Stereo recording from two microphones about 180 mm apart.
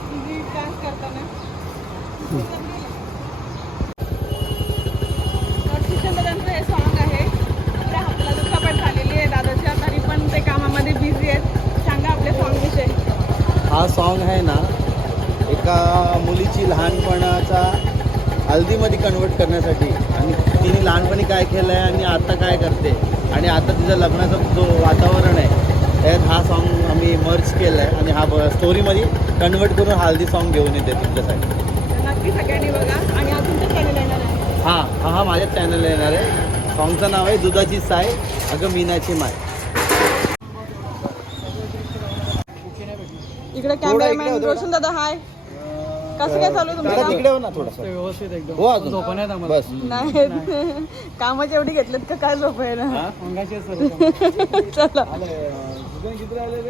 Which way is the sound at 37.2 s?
15° right (ahead or behind).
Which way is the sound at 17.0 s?
Centre (ahead or behind).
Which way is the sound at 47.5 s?
5° right (ahead or behind).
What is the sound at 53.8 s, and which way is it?
Speech, centre (ahead or behind).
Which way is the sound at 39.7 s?
Centre (ahead or behind).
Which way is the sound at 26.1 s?
10° right (ahead or behind).